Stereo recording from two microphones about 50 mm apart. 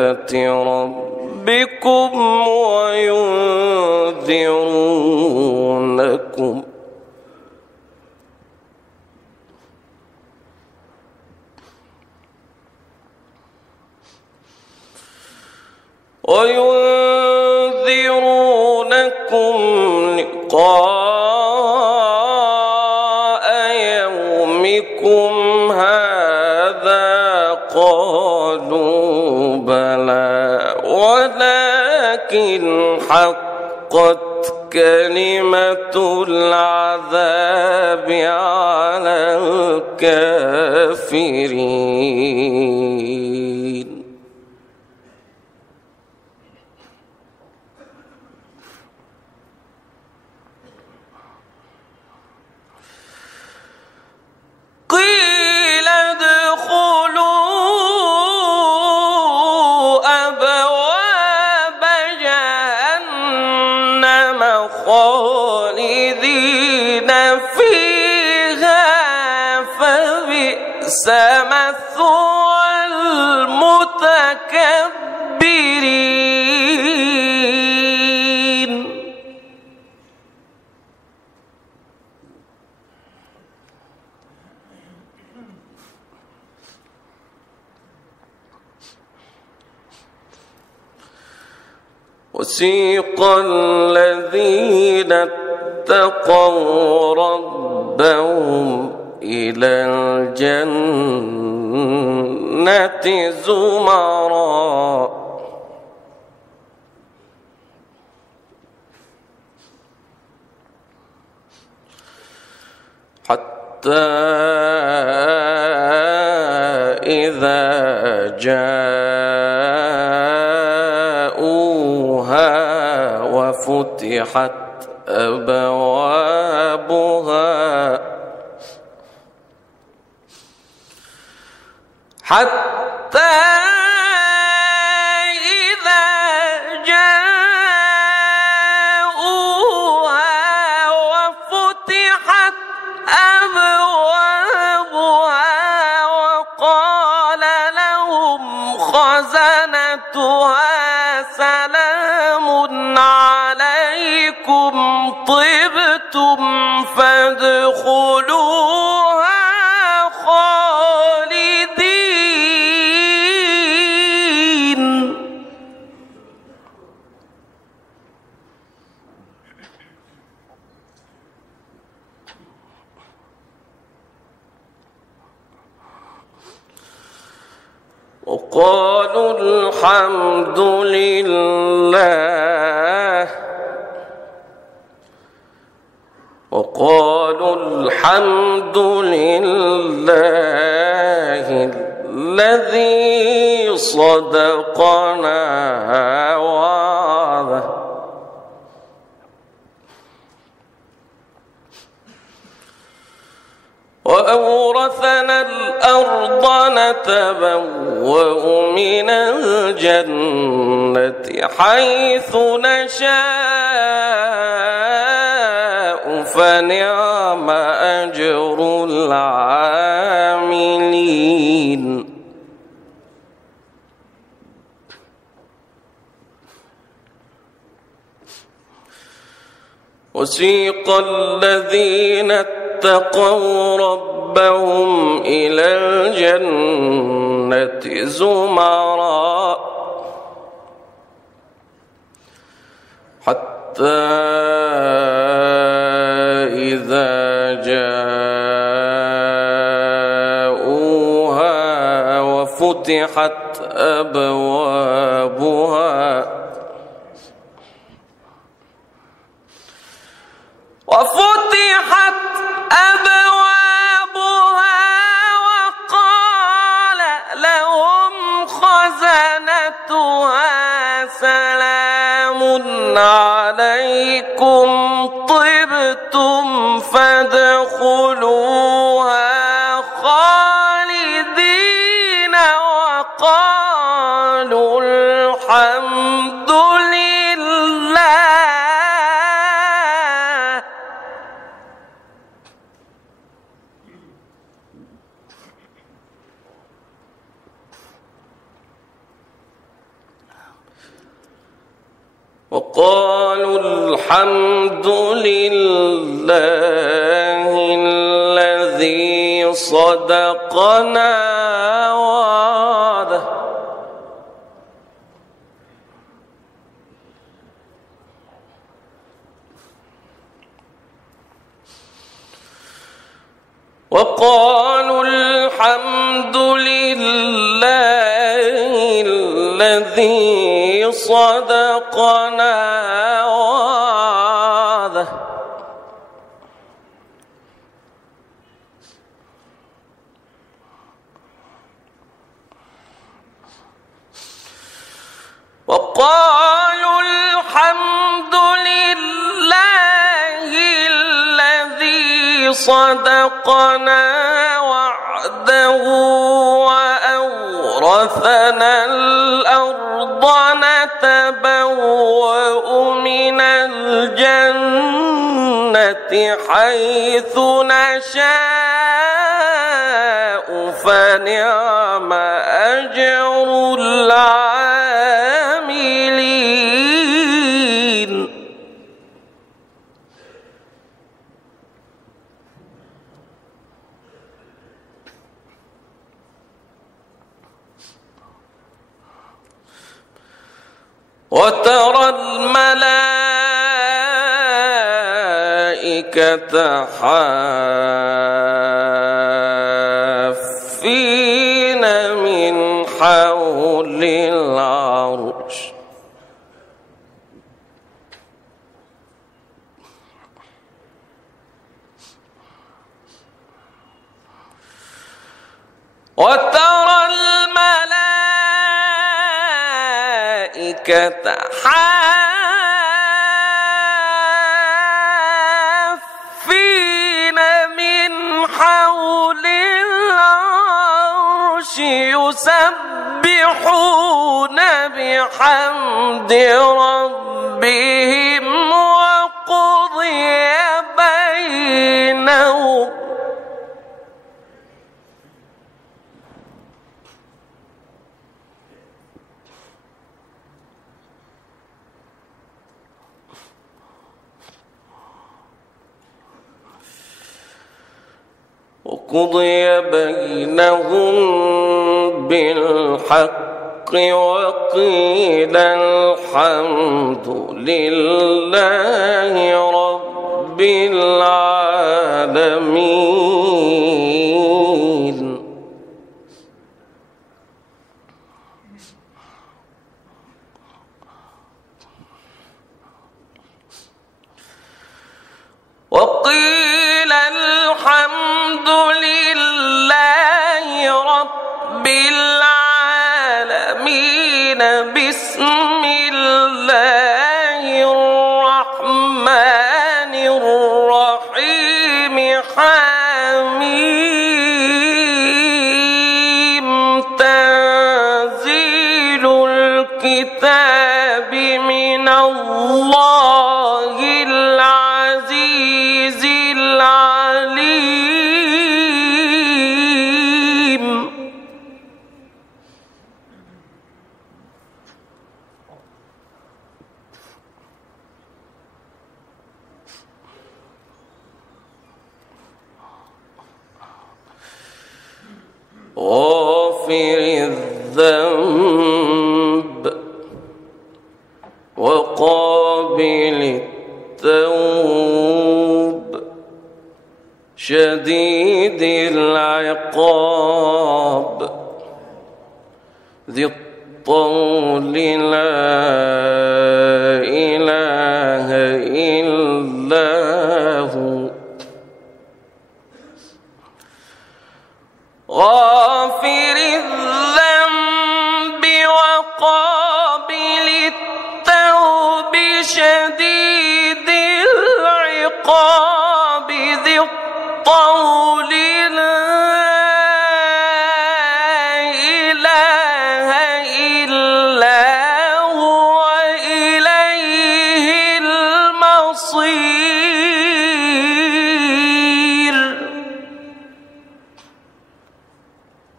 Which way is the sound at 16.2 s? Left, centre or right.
Centre.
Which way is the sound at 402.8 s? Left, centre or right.
Centre.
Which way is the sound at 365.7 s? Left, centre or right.
Centre.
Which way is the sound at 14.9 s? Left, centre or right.
Centre.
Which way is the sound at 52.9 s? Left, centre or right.
Centre.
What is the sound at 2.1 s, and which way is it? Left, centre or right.
Mantra, left.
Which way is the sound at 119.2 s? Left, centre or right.
Centre.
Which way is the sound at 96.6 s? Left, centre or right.
Left.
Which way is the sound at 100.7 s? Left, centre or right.
Left.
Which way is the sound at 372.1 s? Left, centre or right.
Centre.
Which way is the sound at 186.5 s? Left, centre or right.
Centre.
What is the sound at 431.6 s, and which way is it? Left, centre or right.
Music, centre.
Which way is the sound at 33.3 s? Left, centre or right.
Centre.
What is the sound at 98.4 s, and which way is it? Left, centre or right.
Music, centre.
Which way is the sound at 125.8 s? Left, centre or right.
Centre.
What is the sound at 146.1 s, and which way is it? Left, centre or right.
Music, centre.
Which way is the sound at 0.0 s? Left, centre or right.
Centre.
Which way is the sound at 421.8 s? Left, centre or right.
Left.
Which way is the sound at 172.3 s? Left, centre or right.
Right.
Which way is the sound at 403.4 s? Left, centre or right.
Centre.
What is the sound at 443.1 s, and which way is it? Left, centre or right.
Music, centre.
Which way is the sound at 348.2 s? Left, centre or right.
Centre.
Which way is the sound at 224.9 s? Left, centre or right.
Right.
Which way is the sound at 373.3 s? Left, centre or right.
Centre.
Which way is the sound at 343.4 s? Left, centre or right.
Left.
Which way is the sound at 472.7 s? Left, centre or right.
Centre.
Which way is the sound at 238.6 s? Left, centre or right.
Centre.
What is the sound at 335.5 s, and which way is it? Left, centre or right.
Music, left.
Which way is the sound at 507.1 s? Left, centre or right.
Centre.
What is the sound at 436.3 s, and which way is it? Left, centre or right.
Music, centre.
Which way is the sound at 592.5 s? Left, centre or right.
Centre.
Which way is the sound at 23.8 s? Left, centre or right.
Centre.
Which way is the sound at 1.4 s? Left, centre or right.
Centre.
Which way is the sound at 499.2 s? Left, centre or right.
Centre.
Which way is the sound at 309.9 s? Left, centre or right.
Centre.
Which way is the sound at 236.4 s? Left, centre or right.
Centre.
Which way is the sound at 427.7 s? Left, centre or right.
Centre.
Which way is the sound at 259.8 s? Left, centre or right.
Centre.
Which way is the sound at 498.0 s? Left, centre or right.
Centre.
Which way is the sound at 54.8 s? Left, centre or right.
Centre.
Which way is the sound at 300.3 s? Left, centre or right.
Centre.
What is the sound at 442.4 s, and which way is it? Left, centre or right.
Music, left.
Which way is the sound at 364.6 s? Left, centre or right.
Left.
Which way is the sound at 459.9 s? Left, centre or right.
Centre.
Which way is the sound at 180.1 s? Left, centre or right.
Left.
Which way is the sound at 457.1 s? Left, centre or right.
Centre.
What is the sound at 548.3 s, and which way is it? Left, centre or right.
Mantra, centre.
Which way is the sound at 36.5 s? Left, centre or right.
Centre.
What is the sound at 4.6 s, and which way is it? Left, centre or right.
Mantra, centre.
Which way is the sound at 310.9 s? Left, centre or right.
Centre.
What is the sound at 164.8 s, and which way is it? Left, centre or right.
Music, left.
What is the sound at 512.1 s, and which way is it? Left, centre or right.
Music, centre.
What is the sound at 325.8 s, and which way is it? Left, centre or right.
Mantra, left.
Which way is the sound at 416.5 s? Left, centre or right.
Centre.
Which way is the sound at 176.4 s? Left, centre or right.
Centre.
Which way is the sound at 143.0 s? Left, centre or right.
Centre.